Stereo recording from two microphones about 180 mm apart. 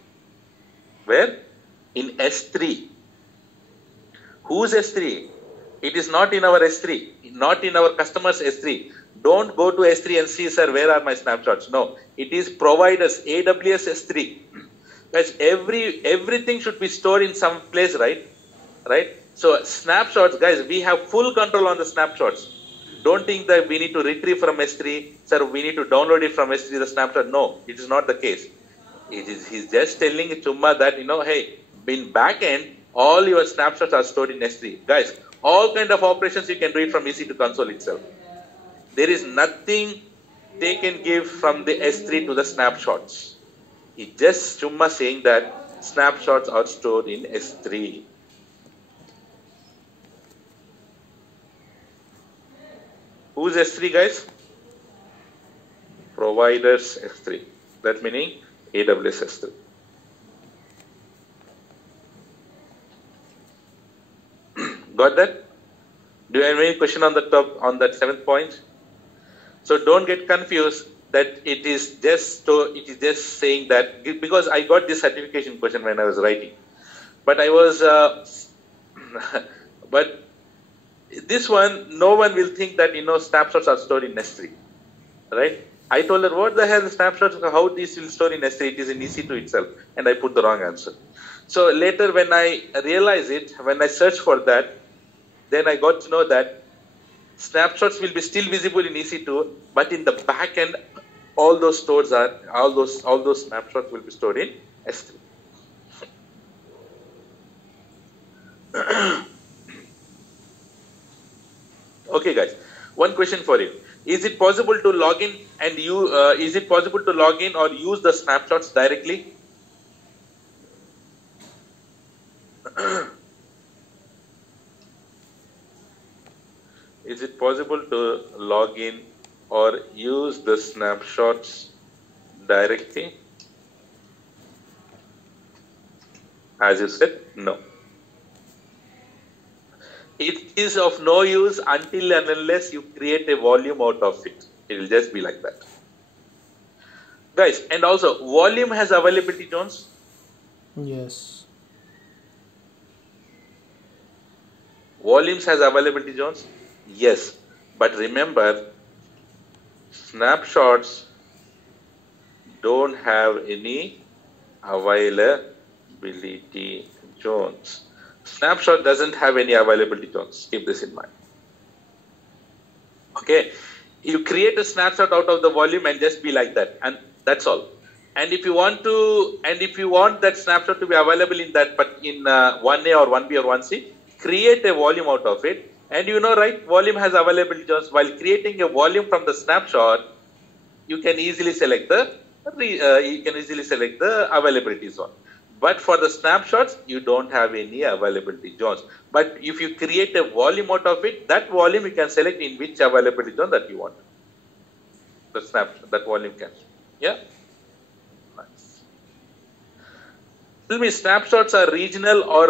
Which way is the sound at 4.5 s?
Centre (ahead or behind).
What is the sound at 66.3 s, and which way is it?
A man's voice, centre (ahead or behind).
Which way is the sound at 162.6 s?
Centre (ahead or behind).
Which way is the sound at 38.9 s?
Centre (ahead or behind).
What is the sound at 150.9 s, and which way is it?
Speech, 25° left (ahead or behind).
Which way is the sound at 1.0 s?
Centre (ahead or behind).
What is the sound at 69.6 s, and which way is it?
A man's voice, centre (ahead or behind).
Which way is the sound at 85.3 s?
Centre (ahead or behind).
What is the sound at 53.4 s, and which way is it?
A man's voice, 5° right (ahead or behind).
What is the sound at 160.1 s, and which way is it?
A man's voice, centre (ahead or behind).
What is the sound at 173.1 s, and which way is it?
Speech, centre (ahead or behind).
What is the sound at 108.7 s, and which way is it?
A man's voice, centre (ahead or behind).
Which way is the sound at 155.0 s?
Centre (ahead or behind).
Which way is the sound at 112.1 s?
Centre (ahead or behind).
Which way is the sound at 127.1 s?
Centre (ahead or behind).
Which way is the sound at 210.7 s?
Centre (ahead or behind).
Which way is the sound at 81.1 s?
Centre (ahead or behind).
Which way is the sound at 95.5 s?
Centre (ahead or behind).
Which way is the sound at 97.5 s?
Centre (ahead or behind).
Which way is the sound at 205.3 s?
Centre (ahead or behind).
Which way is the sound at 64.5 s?
Centre (ahead or behind).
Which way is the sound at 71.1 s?
Centre (ahead or behind).